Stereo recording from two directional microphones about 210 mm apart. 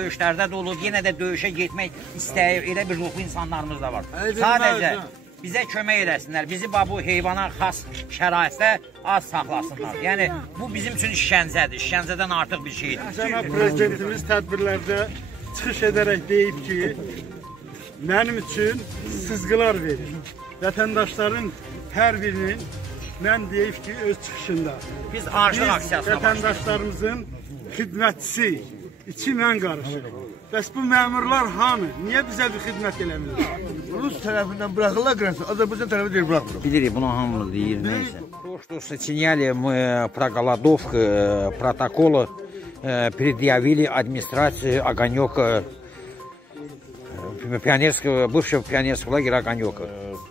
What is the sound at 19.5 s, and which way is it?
Speech, 10° left (ahead or behind).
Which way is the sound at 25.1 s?
10° left (ahead or behind).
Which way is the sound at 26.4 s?
20° left (ahead or behind).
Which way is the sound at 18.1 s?
10° left (ahead or behind).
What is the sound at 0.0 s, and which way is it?
Speech, 5° right (ahead or behind).